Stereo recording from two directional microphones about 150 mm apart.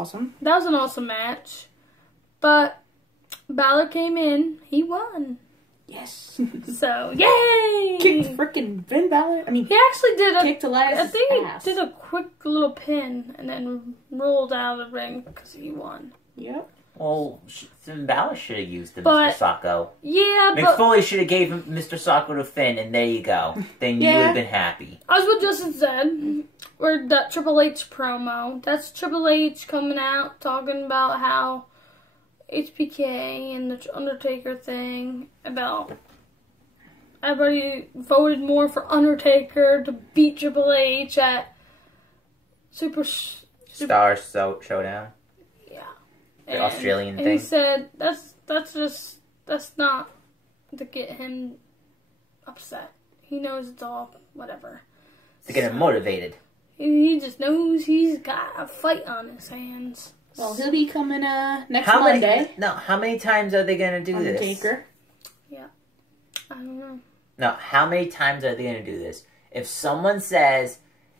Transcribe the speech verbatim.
Awesome. That was an awesome match. But Balor came in. He won. Yes. So, yay! Kicked frickin' Finn Balor. I mean, he actually did a... Kicked Elias' I think ass. He did a quick little pin and then rolled out of the ring because he won. Yep. Well, Finn Balor should have used the but, Mister Socko. Yeah, Mick but... Foley should have gave him Mister Socko to Finn, and there you go. Then you yeah. would have been happy. As what Justin said, or that Triple H promo, that's Triple H coming out talking about how H B K and the Undertaker thing, about everybody voted more for Undertaker to beat Triple H at Super... Star so Showdown. The and, Australian and thing. He said that's that's just that's not to get him upset. He knows it's all whatever. To get so, him motivated. He just knows he's got a fight on his hands. Well, he'll be coming uh next how Monday. Many, no, how many times are they gonna do Undertaker. this? Yeah, I don't know. No, how many times are they gonna do this? If someone says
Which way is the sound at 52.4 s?
20° left (ahead or behind).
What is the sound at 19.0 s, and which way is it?
A woman's voice, 15° left (ahead or behind).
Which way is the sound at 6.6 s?
20° left (ahead or behind).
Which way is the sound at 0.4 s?
15° left (ahead or behind).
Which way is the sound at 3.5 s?
20° left (ahead or behind).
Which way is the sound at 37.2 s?
15° left (ahead or behind).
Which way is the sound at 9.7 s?
20° left (ahead or behind).